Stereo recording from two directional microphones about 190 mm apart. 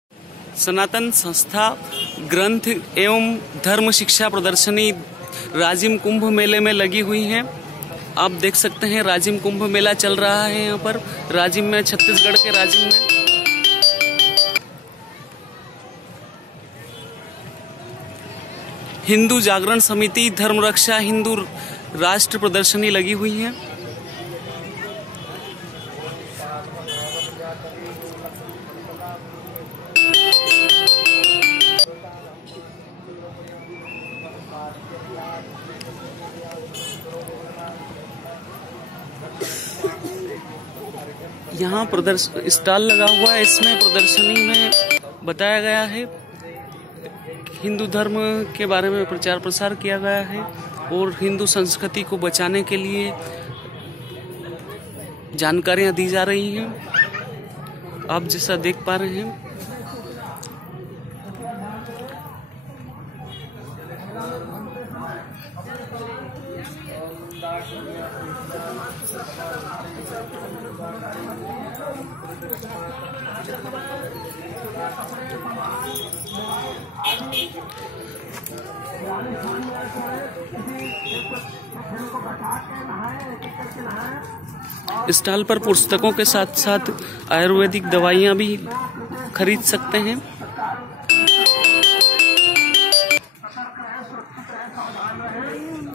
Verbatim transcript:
सनातन संस्था ग्रंथ एवं धर्म शिक्षा प्रदर्शनी राजिम कुंभ मेले में लगी हुई है। आप देख सकते हैं राजिम कुंभ मेला चल रहा है यहाँ पर राजिम में, छत्तीसगढ़ के राजिम में। हिंदू जागरण समिति, धर्म रक्षा हिंदू राष्ट्र प्रदर्शनी लगी हुई है। यहाँ प्रदर्शन स्टॉल लगा हुआ है, इसमें प्रदर्शनी में बताया गया है, हिंदू धर्म के बारे में प्रचार प्रसार किया गया है और हिंदू संस्कृति को बचाने के लिए जानकारियां दी जा रही हैं। आप जैसा देख पा रहे हैं स्टॉल पर पुस्तकों के साथ साथ आयुर्वेदिक दवाइयां भी खरीद सकते हैं।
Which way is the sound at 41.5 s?
15° right (ahead or behind).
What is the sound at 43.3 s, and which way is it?
Music, 5° right (ahead or behind).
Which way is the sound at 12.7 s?
40° left (ahead or behind).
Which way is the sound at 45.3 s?
5° right (ahead or behind).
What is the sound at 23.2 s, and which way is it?
A man's voice, 15° right (ahead or behind).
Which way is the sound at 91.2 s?
45° left (ahead or behind).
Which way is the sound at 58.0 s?
5° right (ahead or behind).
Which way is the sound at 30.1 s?
45° left (ahead or behind).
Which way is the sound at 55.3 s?
Centre (ahead or behind).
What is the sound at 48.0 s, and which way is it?
A man's voice, 5° right (ahead or behind).